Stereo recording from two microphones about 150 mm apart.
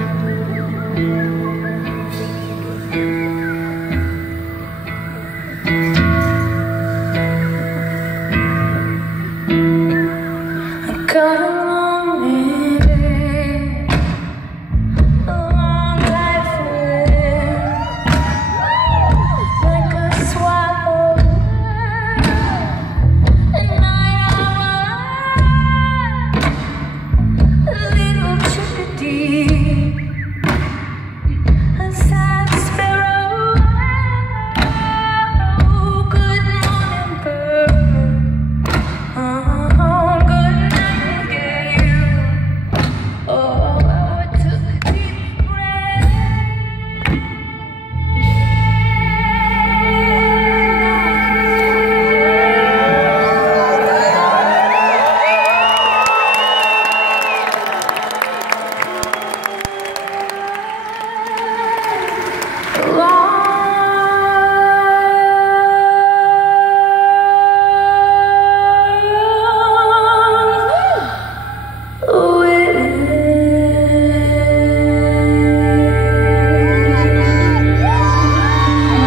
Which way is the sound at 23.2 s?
30° left (ahead or behind).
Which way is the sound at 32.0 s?
5° left (ahead or behind).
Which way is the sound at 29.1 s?
5° right (ahead or behind).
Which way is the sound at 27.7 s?
10° left (ahead or behind).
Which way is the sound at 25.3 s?
5° left (ahead or behind).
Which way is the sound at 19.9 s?
5° left (ahead or behind).